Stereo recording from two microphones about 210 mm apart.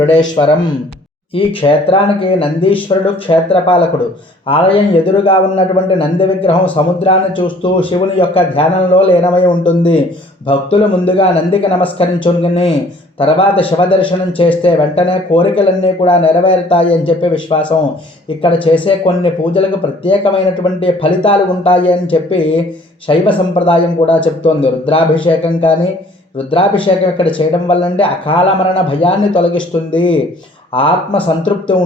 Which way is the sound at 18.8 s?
25° left (ahead or behind).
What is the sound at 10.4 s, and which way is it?
Speech, 25° left (ahead or behind).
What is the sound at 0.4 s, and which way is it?
Speech, 20° left (ahead or behind).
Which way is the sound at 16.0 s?
25° left (ahead or behind).